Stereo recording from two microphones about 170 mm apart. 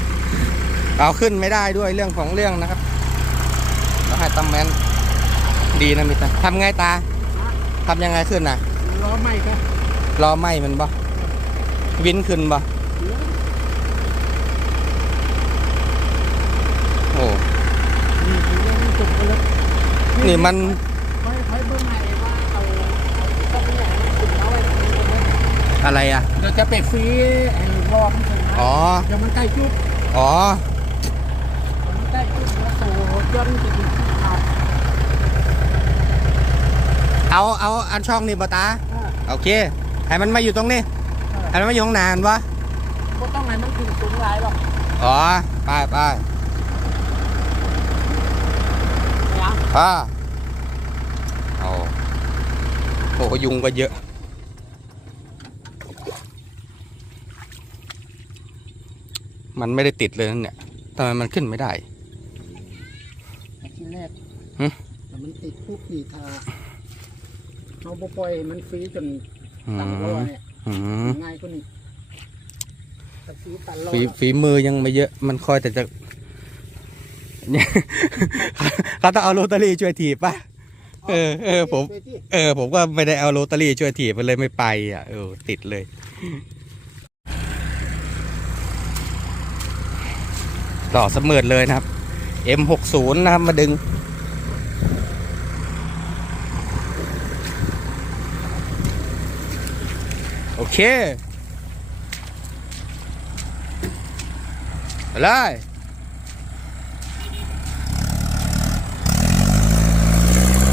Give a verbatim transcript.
เอาขึ้นไม่ได้ด้วยเรื่องของเรื่องนะครับเราให้ตั้มแมนดีนะมิตรทำไงตาทำยังไงขึ้นน่ะล้อไหม้ครับล้อไหม้มันบ่วินขึ้นบ่โอ้นี่มันอะไรอ่ะเราจะไปฟรีไอ้รอบอ๋อเดี๋ยวมันใกล้จุดอ๋อมันใกล้จุดแล้วโซ่ย่นจะถึงขาดเอาเอาอันช่องนี่ปะตาโอเคให้มันมาอยู่ตรงนี้ให้มันมาอยู่ข้างหน้ามันวะก็ต้องให้มันถึงสูงหลายหรอกอ๋อไปไปอ่าโอ้โหยุงก็เยอะมันไม่ได้ติดเลยนั่นเนี่ยทำไมมันขึ้นไม่ได้ทีแรกแต่มันติดปุ๊บนี่ทาเราปล่อยมันฟรีจนตันรอเนี่ยง่ายกว่านี้ฝีฝีมือยังไม่เยอะมันคอยแต่จะเขาต้องเอาโรตารี่ช่วยถีบป่ะเออเออผมเออผมก็ไม่ได้เอาโรตารี่ช่วยถีบไปเลยไม่ไปอ่ะเออติดเลยต่อเสมอเลยนะครับ เอ็ม หกสิบ นะครับมาดึงโอเคไปเลย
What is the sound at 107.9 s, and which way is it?
Vehicle, 15° left (ahead or behind).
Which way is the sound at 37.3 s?
Centre (ahead or behind).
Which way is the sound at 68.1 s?
30° right (ahead or behind).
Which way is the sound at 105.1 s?
Centre (ahead or behind).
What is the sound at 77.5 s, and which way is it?
A man's voice, 5° right (ahead or behind).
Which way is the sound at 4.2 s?
5° right (ahead or behind).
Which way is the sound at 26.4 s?
65° left (ahead or behind).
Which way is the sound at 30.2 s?
Centre (ahead or behind).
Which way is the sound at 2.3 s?
5° right (ahead or behind).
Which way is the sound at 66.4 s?
10° right (ahead or behind).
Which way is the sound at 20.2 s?
5° right (ahead or behind).